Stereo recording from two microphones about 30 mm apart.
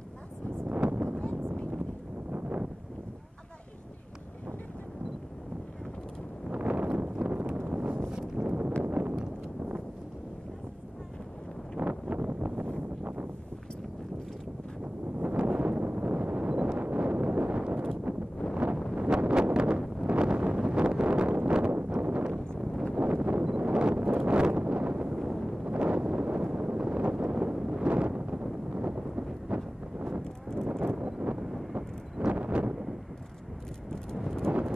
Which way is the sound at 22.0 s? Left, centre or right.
Right.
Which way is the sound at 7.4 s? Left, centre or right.
Right.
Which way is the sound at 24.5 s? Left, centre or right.
Right.